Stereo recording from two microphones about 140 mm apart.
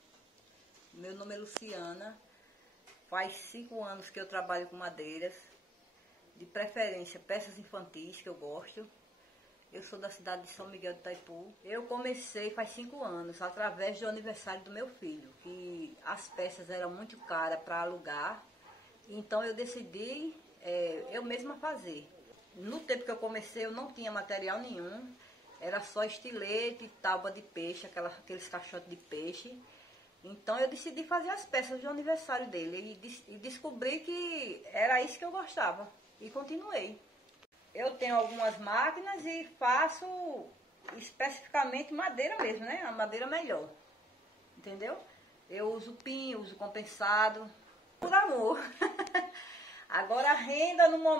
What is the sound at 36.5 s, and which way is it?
Speech, 25° left (ahead or behind).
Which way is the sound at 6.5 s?
15° left (ahead or behind).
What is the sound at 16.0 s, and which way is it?
Speech, 20° left (ahead or behind).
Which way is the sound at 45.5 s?
25° left (ahead or behind).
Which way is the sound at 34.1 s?
25° left (ahead or behind).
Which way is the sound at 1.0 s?
10° left (ahead or behind).